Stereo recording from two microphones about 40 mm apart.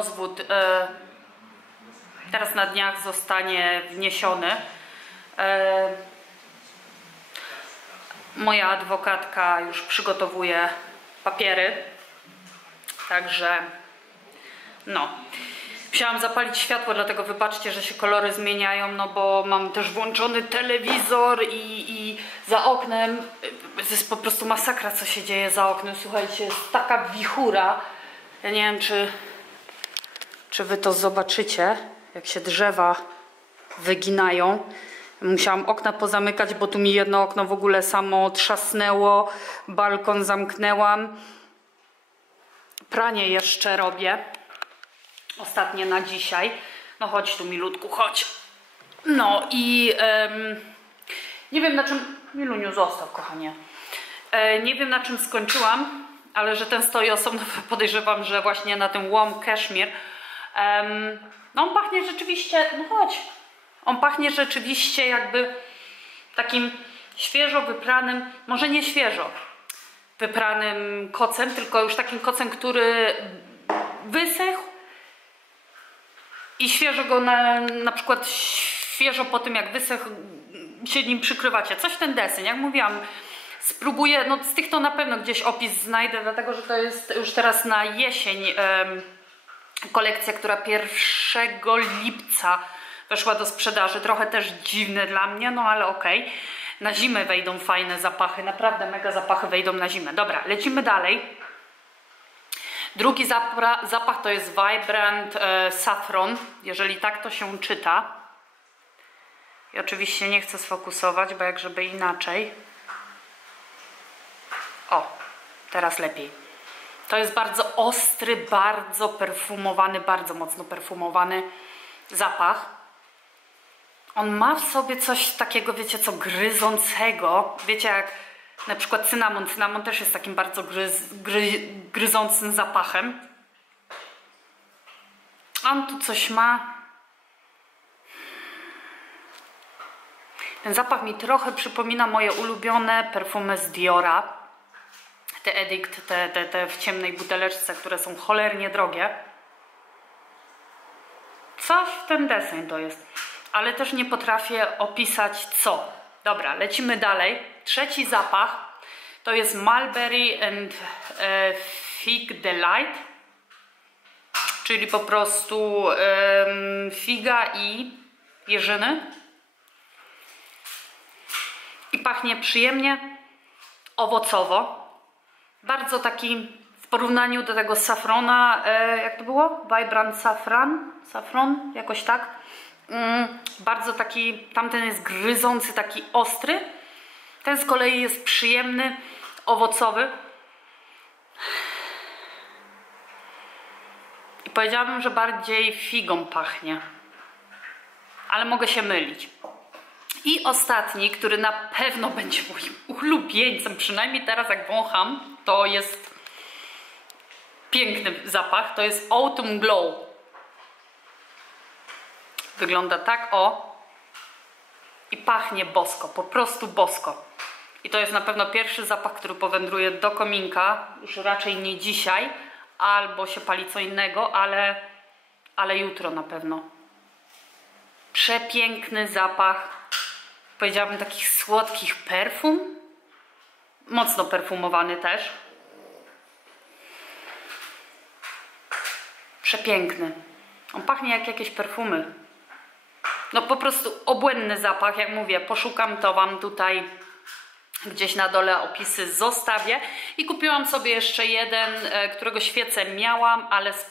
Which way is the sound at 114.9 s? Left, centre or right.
Centre.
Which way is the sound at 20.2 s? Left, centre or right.
Left.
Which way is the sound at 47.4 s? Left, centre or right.
Centre.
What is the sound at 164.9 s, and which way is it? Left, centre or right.
A woman's voice, centre.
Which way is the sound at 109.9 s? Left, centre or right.
Centre.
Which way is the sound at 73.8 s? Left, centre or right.
Centre.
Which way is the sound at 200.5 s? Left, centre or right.
Centre.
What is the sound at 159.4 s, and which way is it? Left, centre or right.
A woman's voice, right.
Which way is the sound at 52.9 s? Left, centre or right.
Right.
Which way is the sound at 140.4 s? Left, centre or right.
Centre.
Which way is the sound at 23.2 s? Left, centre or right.
Centre.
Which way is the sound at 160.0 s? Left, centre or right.
Right.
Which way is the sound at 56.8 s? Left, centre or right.
Centre.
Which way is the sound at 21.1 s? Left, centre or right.
Centre.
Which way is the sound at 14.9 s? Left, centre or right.
Centre.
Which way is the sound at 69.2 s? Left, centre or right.
Centre.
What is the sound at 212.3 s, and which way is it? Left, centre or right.
Speech, centre.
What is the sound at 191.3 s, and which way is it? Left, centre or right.
Gasp, centre.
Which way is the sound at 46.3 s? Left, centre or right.
Centre.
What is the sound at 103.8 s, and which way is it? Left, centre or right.
Speech, centre.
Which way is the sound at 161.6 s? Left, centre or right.
Right.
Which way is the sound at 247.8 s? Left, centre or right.
Centre.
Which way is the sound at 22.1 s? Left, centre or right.
Centre.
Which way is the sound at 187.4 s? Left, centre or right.
Centre.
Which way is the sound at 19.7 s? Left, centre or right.
Left.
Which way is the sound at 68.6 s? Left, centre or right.
Centre.